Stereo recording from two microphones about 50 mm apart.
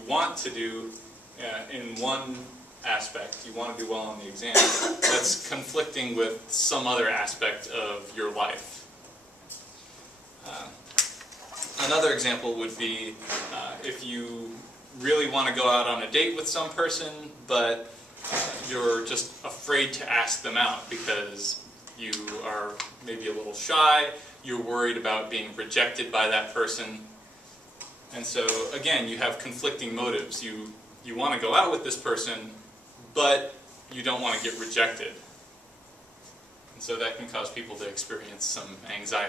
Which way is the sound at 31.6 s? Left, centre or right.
Centre.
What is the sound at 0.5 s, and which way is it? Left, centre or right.
Speech, centre.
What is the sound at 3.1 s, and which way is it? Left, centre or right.
Speech, centre.